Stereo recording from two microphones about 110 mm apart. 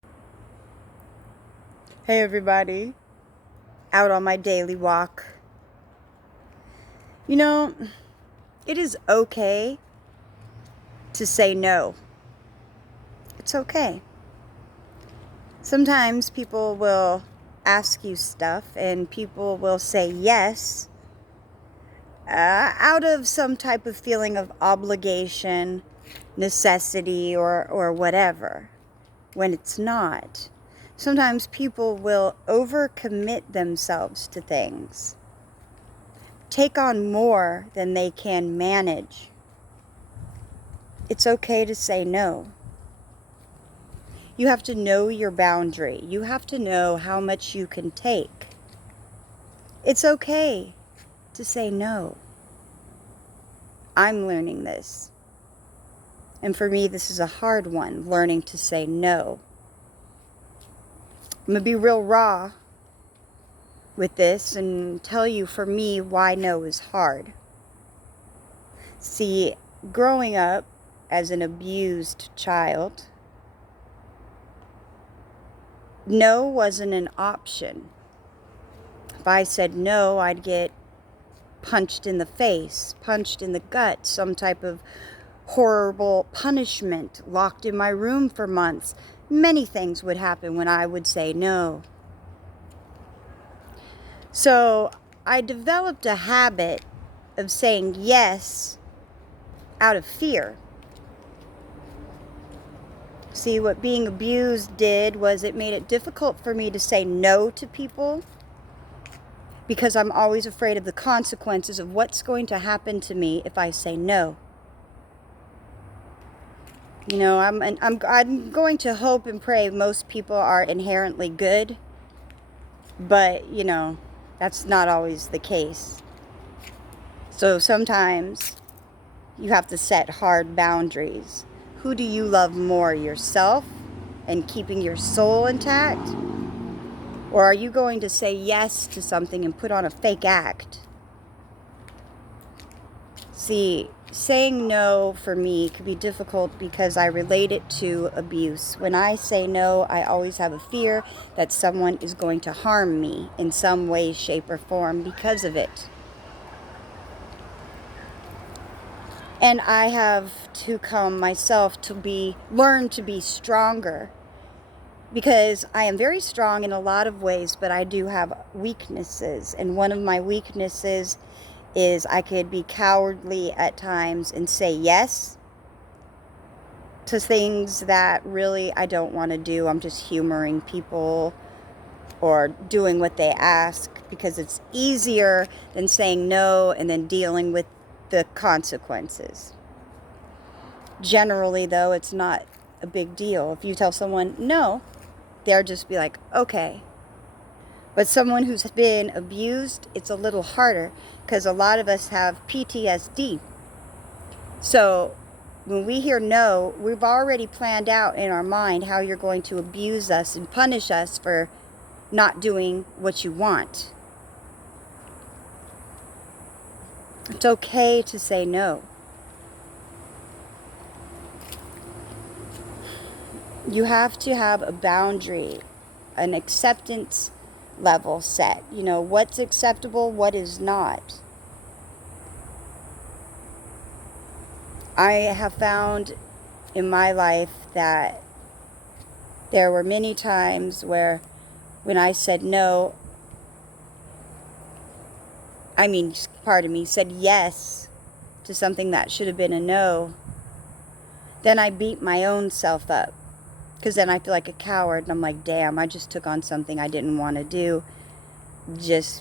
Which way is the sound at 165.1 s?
45° right (ahead or behind).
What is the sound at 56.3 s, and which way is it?
Speech, 40° right (ahead or behind).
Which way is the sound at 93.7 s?
40° right (ahead or behind).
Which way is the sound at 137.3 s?
45° right (ahead or behind).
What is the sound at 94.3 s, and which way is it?
Speech, 35° right (ahead or behind).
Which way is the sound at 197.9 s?
40° right (ahead or behind).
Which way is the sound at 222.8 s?
50° right (ahead or behind).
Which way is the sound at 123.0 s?
40° right (ahead or behind).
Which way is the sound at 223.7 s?
45° right (ahead or behind).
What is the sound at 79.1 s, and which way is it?
Speech, 40° right (ahead or behind).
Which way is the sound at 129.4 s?
40° right (ahead or behind).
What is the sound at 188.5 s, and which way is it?
Speech, 35° right (ahead or behind).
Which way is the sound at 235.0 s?
35° right (ahead or behind).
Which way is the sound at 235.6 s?
45° right (ahead or behind).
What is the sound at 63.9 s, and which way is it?
Speech, 40° right (ahead or behind).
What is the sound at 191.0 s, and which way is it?
Speech, 45° right (ahead or behind).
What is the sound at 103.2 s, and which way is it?
Speech, 35° right (ahead or behind).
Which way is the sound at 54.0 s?
40° right (ahead or behind).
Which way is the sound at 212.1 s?
45° right (ahead or behind).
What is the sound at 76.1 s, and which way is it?
Speech, 40° right (ahead or behind).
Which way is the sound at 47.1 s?
40° right (ahead or behind).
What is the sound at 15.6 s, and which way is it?
Speech, 30° right (ahead or behind).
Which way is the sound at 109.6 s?
45° right (ahead or behind).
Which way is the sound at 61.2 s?
40° right (ahead or behind).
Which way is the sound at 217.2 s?
45° right (ahead or behind).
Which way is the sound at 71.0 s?
35° right (ahead or behind).